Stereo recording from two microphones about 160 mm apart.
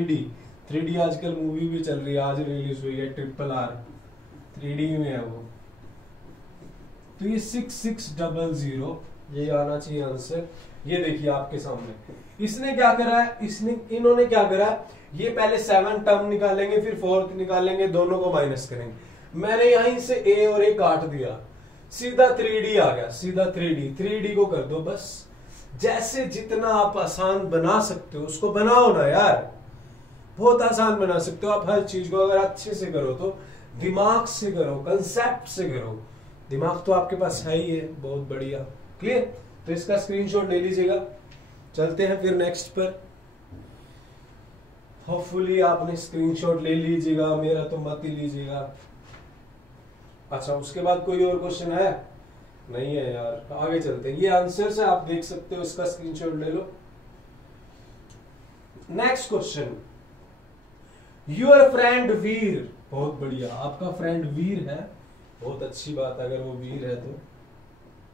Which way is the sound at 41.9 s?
90° right.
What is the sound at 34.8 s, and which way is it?
Speech, 10° right (ahead or behind).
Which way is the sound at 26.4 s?
5° right (ahead or behind).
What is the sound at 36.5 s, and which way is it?
Speech, 5° left (ahead or behind).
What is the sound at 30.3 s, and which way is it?
Speech, 15° left (ahead or behind).